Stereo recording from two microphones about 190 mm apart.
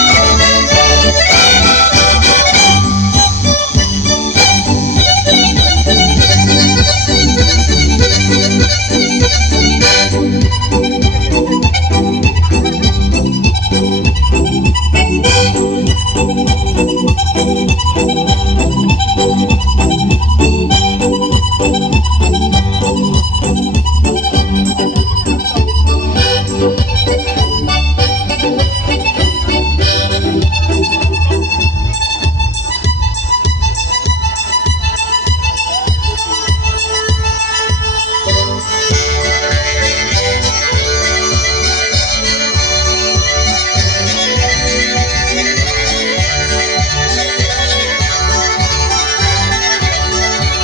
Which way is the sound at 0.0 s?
40° left (ahead or behind).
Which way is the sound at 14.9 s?
40° left (ahead or behind).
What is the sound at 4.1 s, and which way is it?
Music, 35° left (ahead or behind).